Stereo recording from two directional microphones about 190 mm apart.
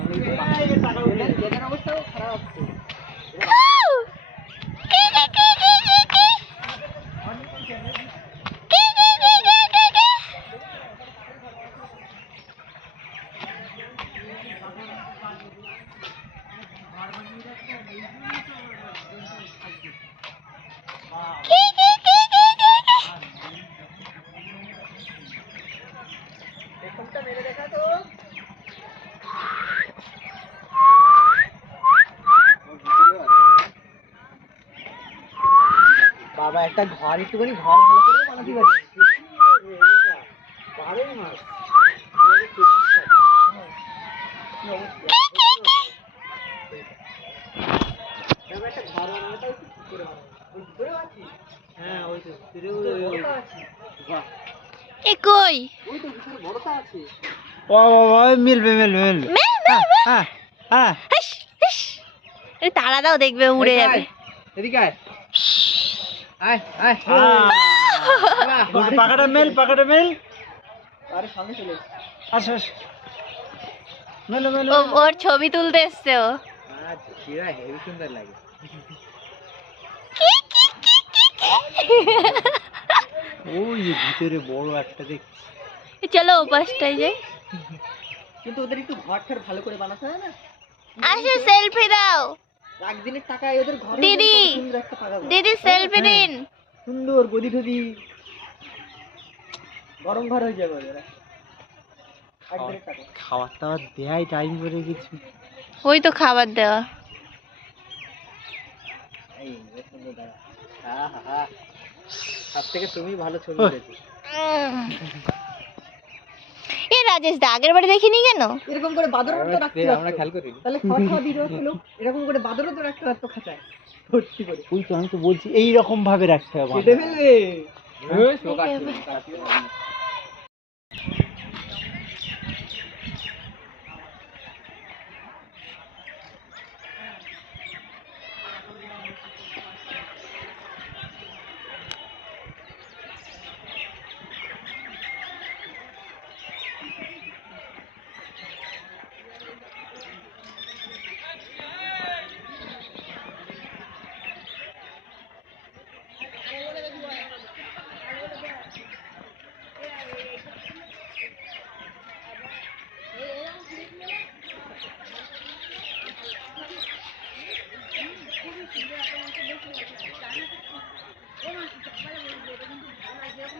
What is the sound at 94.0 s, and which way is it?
A woman's voice, 5° left (ahead or behind).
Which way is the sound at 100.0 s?
40° left (ahead or behind).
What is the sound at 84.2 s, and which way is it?
A man's voice, 35° left (ahead or behind).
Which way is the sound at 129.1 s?
30° left (ahead or behind).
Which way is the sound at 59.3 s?
Centre (ahead or behind).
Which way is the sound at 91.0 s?
5° left (ahead or behind).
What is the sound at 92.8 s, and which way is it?
Speech, 45° left (ahead or behind).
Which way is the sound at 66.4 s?
45° left (ahead or behind).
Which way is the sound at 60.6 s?
15° left (ahead or behind).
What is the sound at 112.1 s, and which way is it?
Speech, 25° left (ahead or behind).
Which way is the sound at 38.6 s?
Centre (ahead or behind).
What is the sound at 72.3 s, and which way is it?
A man's voice, 35° left (ahead or behind).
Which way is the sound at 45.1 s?
5° right (ahead or behind).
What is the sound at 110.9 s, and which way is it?
Speech, 45° left (ahead or behind).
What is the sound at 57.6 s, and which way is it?
A man's voice, 40° left (ahead or behind).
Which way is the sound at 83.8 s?
Centre (ahead or behind).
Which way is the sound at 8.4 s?
5° right (ahead or behind).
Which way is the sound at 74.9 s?
Centre (ahead or behind).